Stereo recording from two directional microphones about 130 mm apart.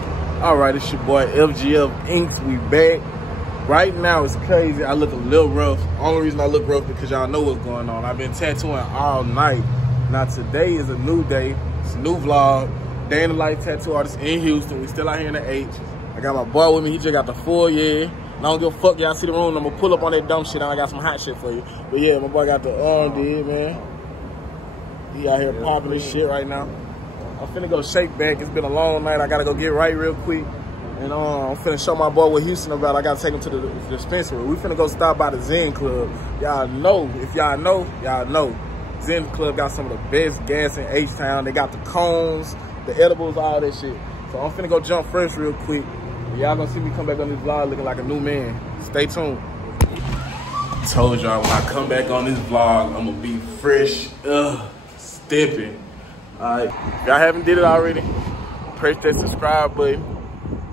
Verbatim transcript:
All right, it's your boy F G F Inks. We back. Right now it's crazy. I look a little rough. Only reason I look rough because y'all know what's going on. I've been tattooing all night. Now today is a new day. It's a new vlog. Day in the life tattoo artist in Houston. We still out here in the H. I got my boy with me. He just got the full year. I don't give a fuck. Y'all see the room. I'm gonna pull up on that dumb shit. And I got some hot shit for you. But yeah, my boy got the arm did, man. He out here popping this shit right now. I'm finna go shake back. It's been a long night. I gotta go get right real quick. And um, I'm finna show my boy what Houston about. I gotta take him to the, the dispensary. We finna go stop by the Zen Club. Y'all know, if y'all know, y'all know. Zen Club got some of the best gas in H-Town. They got the cones, the edibles, all that shit. So I'm finna go jump fresh real quick. Y'all gonna see me come back on this vlog looking like a new man. Stay tuned. Told y'all when I come back on this vlog, I'm gonna be fresh, ugh, stepping. All right, if y'all haven't did it already, press that subscribe button.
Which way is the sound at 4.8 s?
10° left (ahead or behind).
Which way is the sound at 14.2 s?
5° right (ahead or behind).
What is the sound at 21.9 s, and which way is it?
Speech, 90° left.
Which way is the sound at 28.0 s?
15° left (ahead or behind).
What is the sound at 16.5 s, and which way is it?
Speech, 40° left (ahead or behind).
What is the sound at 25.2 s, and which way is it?
A man's voice, 90° left.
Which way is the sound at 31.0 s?
25° left (ahead or behind).